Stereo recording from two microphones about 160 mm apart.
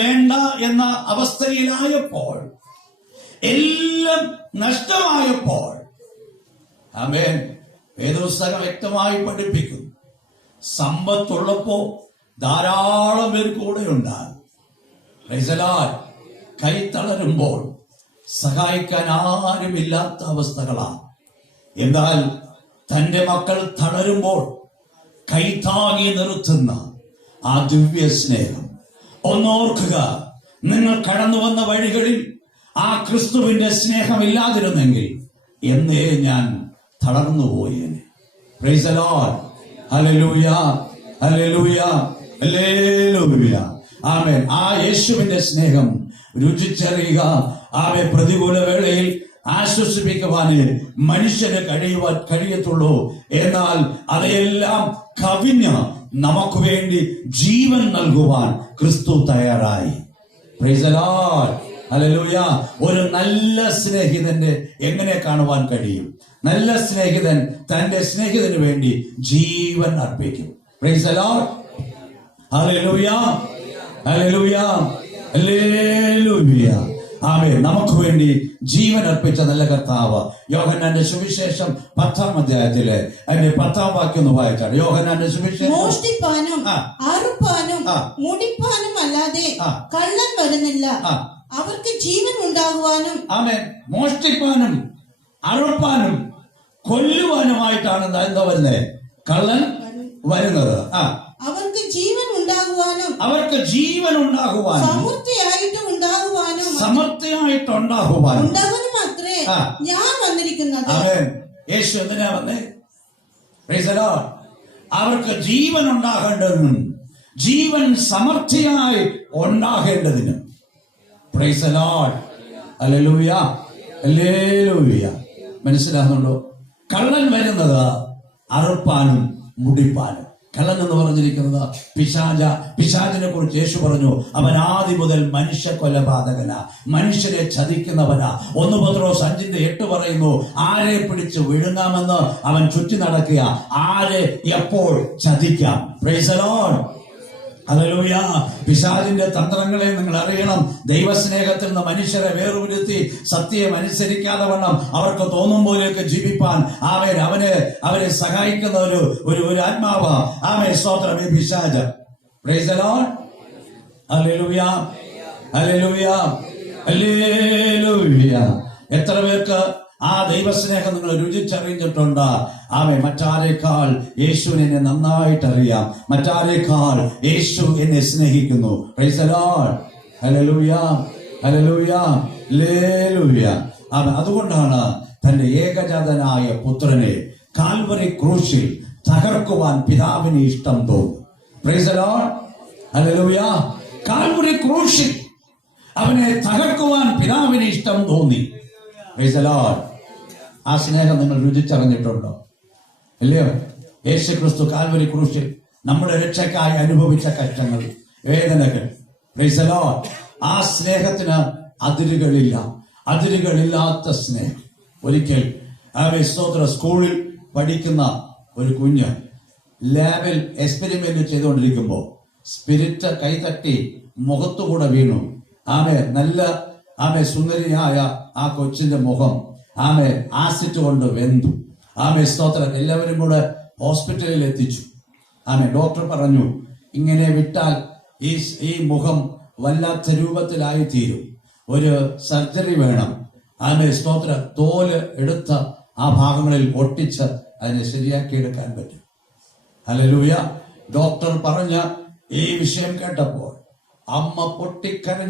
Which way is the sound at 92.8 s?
35° left (ahead or behind).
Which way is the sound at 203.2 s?
35° left (ahead or behind).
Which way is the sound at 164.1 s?
35° left (ahead or behind).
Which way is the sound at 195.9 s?
35° left (ahead or behind).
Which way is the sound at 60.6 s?
35° left (ahead or behind).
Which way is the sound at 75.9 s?
35° left (ahead or behind).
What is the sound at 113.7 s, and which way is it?
A man's voice, 35° left (ahead or behind).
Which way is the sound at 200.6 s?
35° left (ahead or behind).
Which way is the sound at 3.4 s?
35° left (ahead or behind).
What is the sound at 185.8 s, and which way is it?
Speech, 35° left (ahead or behind).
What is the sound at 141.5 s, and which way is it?
A man's voice, 35° left (ahead or behind).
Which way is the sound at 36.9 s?
35° left (ahead or behind).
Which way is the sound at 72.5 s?
35° left (ahead or behind).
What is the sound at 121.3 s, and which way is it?
Speech, 35° left (ahead or behind).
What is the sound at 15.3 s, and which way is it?
Speech, 35° left (ahead or behind).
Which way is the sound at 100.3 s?
35° left (ahead or behind).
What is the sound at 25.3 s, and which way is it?
A man's voice, 35° left (ahead or behind).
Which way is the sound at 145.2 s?
35° left (ahead or behind).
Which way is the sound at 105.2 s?
35° left (ahead or behind).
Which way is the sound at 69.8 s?
35° left (ahead or behind).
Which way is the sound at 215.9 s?
35° left (ahead or behind).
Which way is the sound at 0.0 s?
35° left (ahead or behind).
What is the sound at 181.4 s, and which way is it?
A man's voice, 35° left (ahead or behind).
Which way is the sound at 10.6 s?
35° left (ahead or behind).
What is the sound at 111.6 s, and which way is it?
A man's voice, 35° left (ahead or behind).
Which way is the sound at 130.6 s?
35° left (ahead or behind).